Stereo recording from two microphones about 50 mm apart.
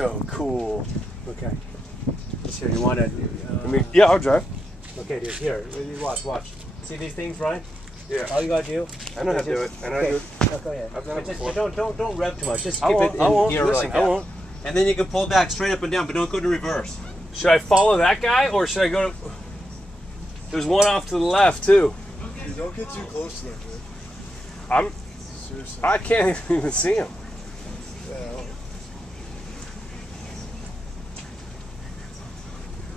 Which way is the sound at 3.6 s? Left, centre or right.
Centre.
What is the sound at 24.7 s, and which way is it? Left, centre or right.
Speech, left.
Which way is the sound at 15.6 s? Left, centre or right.
Centre.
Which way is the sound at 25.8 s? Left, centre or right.
Left.